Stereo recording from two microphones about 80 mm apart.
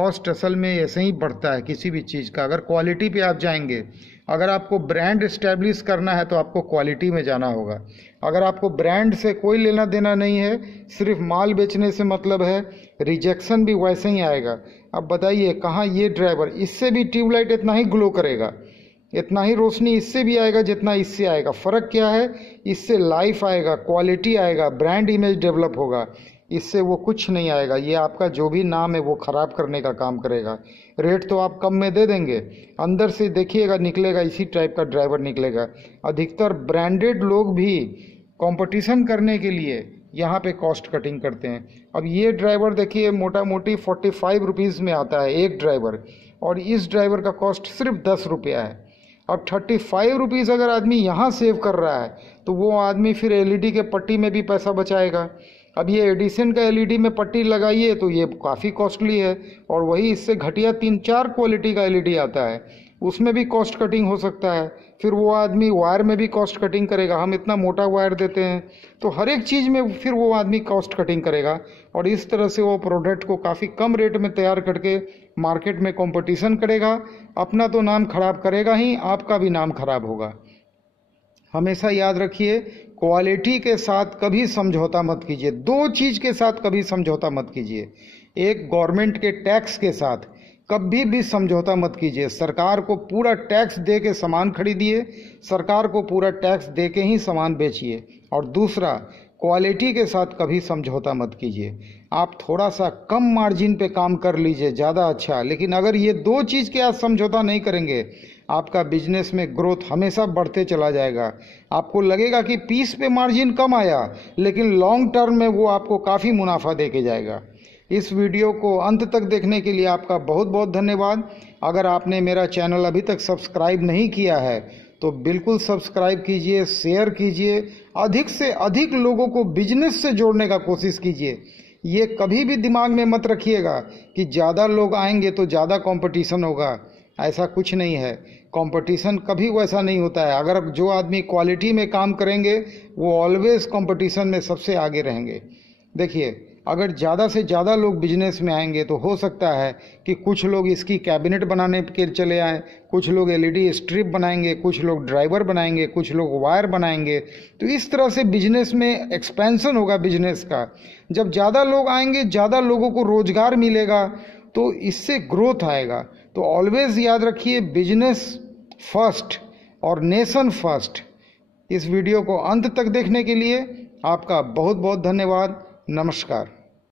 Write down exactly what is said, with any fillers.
Cost असल में ऐसे ही बढ़ता है किसी भी चीज़ का। अगर क्वालिटी पे आप जाएंगे, अगर आपको ब्रांड इस्टेब्लिश करना है तो आपको क्वालिटी में जाना होगा। अगर आपको ब्रांड से कोई लेना देना नहीं है, सिर्फ माल बेचने से मतलब है, रिजेक्शन भी वैसे ही आएगा। अब बताइए कहाँ ये ड्राइवर, इससे भी ट्यूबलाइट इतना ही ग्लो करेगा, इतना ही रोशनी इससे भी आएगा जितना इससे आएगा। फ़र्क क्या है, इससे लाइफ आएगा, क्वालिटी आएगा, ब्रांड इमेज डेवलप होगा, इससे वो कुछ नहीं आएगा। ये आपका जो भी नाम है वो ख़राब करने का काम करेगा। रेट तो आप कम में दे देंगे, अंदर से देखिएगा निकलेगा इसी टाइप का ड्राइवर निकलेगा। अधिकतर ब्रांडेड लोग भी कंपटीशन करने के लिए यहाँ पे कॉस्ट कटिंग करते हैं। अब ये ड्राइवर देखिए मोटा मोटी फोर्टी फाइव रुपीज़ में आता है एक ड्राइवर, और इस ड्राइवर का कॉस्ट सिर्फ दस रुपया है। अब थर्टी फाइव रुपीज़ अगर आदमी यहाँ सेव कर रहा है तो वो आदमी फिर एलईडी के पट्टी में भी पैसा बचाएगा। अब ये एडिसन का एलईडी में पट्टी लगाइए तो ये काफ़ी कॉस्टली है, और वही इससे घटिया तीन चार क्वालिटी का एलईडी आता है, उसमें भी कॉस्ट कटिंग हो सकता है। फिर वो आदमी वायर में भी कॉस्ट कटिंग करेगा, हम इतना मोटा वायर देते हैं, तो हर एक चीज़ में फिर वो आदमी कॉस्ट कटिंग करेगा, और इस तरह से वो प्रोडक्ट को काफ़ी कम रेट में तैयार करके मार्केट में कंपटीशन करेगा। अपना तो नाम खराब करेगा ही, आपका भी नाम खराब होगा। हमेशा याद रखिए, क्वालिटी के साथ कभी समझौता मत कीजिए। दो चीज़ के साथ कभी समझौता मत कीजिए, एक गवर्नमेंट के टैक्स के साथ कभी भी समझौता मत कीजिए। सरकार को पूरा टैक्स दे के सामान खरीदिए, सरकार को पूरा टैक्स दे के ही सामान बेचिए। और दूसरा, क्वालिटी के साथ कभी समझौता मत कीजिए। आप थोड़ा सा कम मार्जिन पे काम कर लीजिए, ज़्यादा अच्छा, लेकिन अगर ये दो चीज़ के आप समझौता नहीं करेंगे, आपका बिजनेस में ग्रोथ हमेशा बढ़ते चला जाएगा। आपको लगेगा कि पीस पे मार्जिन कम आया, लेकिन लॉन्ग टर्म में वो आपको काफ़ी मुनाफा दे के जाएगा। इस वीडियो को अंत तक देखने के लिए आपका बहुत बहुत धन्यवाद। अगर आपने मेरा चैनल अभी तक सब्सक्राइब नहीं किया है तो बिल्कुल सब्सक्राइब कीजिए, शेयर कीजिए, अधिक से अधिक लोगों को बिजनेस से जोड़ने का कोशिश कीजिए। ये कभी भी दिमाग में मत रखिएगा कि ज़्यादा लोग आएंगे तो ज़्यादा कंपटीशन होगा, ऐसा कुछ नहीं है। कंपटीशन कभी वैसा नहीं होता है। अगर जो आदमी क्वालिटी में काम करेंगे वो ऑलवेज कंपटीशन में सबसे आगे रहेंगे। देखिए, अगर ज़्यादा से ज़्यादा लोग बिजनेस में आएंगे तो हो सकता है कि कुछ लोग इसकी कैबिनेट बनाने के चले आएँ, कुछ लोग एलईडी स्ट्रिप बनाएंगे, कुछ लोग ड्राइवर बनाएंगे, कुछ लोग वायर बनाएंगे। तो इस तरह से बिजनेस में एक्सपेंशन होगा बिजनेस का। जब ज़्यादा लोग आएंगे, ज़्यादा लोगों को रोज़गार मिलेगा, तो इससे ग्रोथ आएगा। तो ऑलवेज याद रखिए, बिजनेस फर्स्ट और नेशन फर्स्ट। इस वीडियो को अंत तक देखने के लिए आपका बहुत बहुत धन्यवाद। नमस्कार।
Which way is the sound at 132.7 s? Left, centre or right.
Right.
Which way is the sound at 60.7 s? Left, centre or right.
Centre.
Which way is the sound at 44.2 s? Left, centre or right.
Centre.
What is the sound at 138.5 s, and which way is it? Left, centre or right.
Speech, right.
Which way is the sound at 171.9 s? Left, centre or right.
Centre.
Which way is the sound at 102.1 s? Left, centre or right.
Right.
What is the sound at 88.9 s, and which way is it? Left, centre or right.
A man's voice, right.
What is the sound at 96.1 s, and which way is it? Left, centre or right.
A man's voice, right.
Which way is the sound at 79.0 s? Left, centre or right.
Centre.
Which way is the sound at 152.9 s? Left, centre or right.
Right.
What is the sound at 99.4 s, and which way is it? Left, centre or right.
A man's voice, right.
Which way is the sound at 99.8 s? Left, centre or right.
Centre.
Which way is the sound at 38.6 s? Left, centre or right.
Centre.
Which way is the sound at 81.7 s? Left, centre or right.
Centre.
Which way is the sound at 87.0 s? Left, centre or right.
Right.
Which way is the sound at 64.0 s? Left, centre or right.
Centre.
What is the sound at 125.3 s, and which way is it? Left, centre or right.
A man's voice, centre.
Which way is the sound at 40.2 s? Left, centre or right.
Centre.